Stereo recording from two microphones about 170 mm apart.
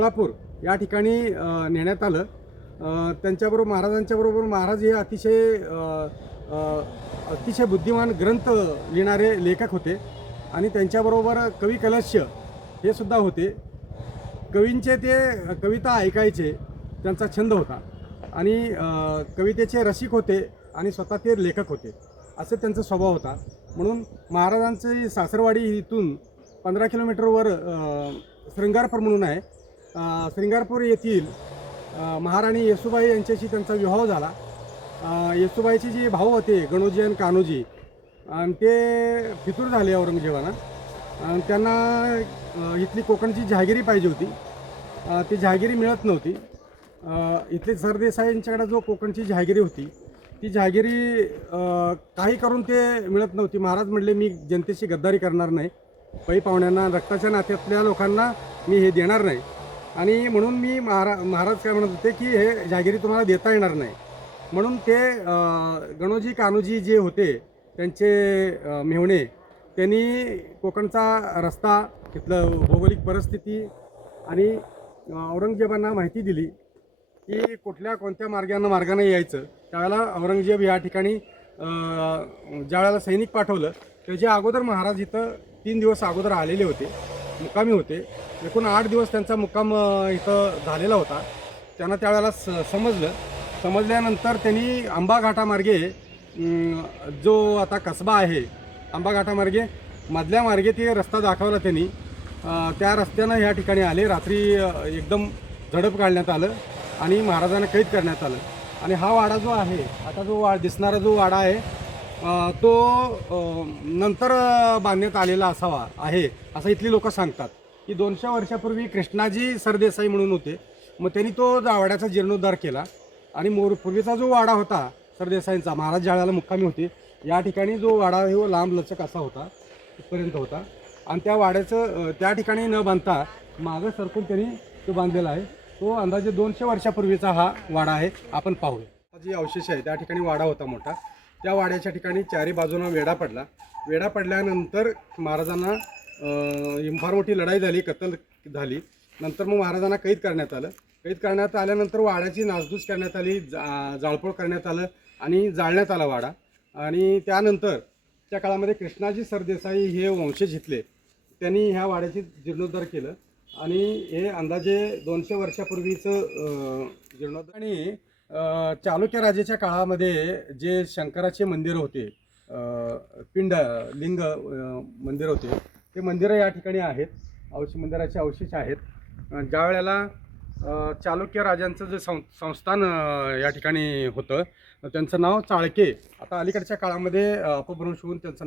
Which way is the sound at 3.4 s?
30° left (ahead or behind).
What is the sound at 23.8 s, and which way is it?
Speech, 30° left (ahead or behind).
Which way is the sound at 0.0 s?
20° left (ahead or behind).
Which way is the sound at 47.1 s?
35° left (ahead or behind).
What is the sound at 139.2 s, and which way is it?
Speech, 20° left (ahead or behind).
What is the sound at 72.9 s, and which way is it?
A man's voice, 25° left (ahead or behind).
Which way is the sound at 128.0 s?
15° left (ahead or behind).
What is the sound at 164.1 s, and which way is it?
Speech, 10° left (ahead or behind).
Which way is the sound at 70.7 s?
15° left (ahead or behind).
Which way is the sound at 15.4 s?
25° left (ahead or behind).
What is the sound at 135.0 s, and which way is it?
A man's voice, 5° left (ahead or behind).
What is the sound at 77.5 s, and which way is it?
A man's voice, 5° left (ahead or behind).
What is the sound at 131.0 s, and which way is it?
A man's voice, 15° left (ahead or behind).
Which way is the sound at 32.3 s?
20° left (ahead or behind).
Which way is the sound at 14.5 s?
25° left (ahead or behind).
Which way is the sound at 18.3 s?
25° left (ahead or behind).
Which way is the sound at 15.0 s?
40° left (ahead or behind).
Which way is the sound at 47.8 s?
40° left (ahead or behind).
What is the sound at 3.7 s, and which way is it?
Speech, 15° left (ahead or behind).